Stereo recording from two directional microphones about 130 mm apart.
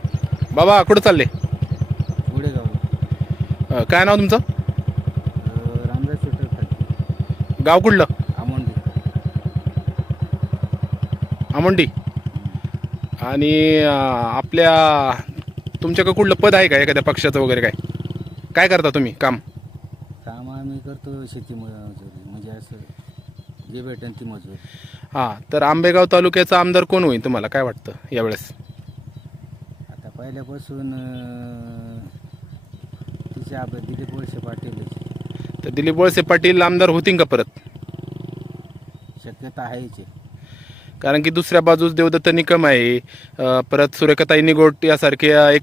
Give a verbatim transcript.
बाबा कुठं चालले? पुढे जाऊ. काय नाव तुमचं? रामदास शेटर. गाव कुठलं? आमोंडी. आमोंडी. आणि आपल्या तुमच्याकडे कुठलं पद आहे का एखाद्या पक्षाचं वगैरे? काय काय करता तुम्ही काम? काम आम्ही करतो शेती मजुरी, म्हणजे असं जे भेटेल ती मजुरी. हां, तर आंबेगाव तालुक्याचा आमदार कोण होईल तुम्हाला काय वाटतं यावेळेस? आता पहिल्यापासून तिचे आपले दिलीप वळसे पाटील. तर दिलीप वळसे पाटील आमदार होतील का परत? शक्यता आहेच, कारण की दुसऱ्या बाजूस देवदत्त निकम आहे, परत सुरेखाताई निगोट यासारखे एक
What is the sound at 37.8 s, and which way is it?
Vehicle, 40° right (ahead or behind).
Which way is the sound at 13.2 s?
5° right (ahead or behind).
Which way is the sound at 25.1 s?
10° right (ahead or behind).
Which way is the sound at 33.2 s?
35° right (ahead or behind).